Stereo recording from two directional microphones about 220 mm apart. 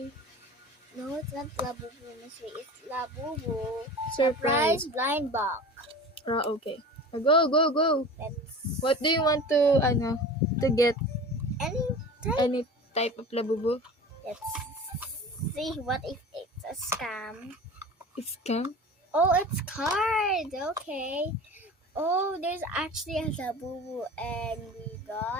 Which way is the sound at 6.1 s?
25° left (ahead or behind).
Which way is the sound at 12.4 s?
20° left (ahead or behind).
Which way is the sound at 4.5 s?
10° right (ahead or behind).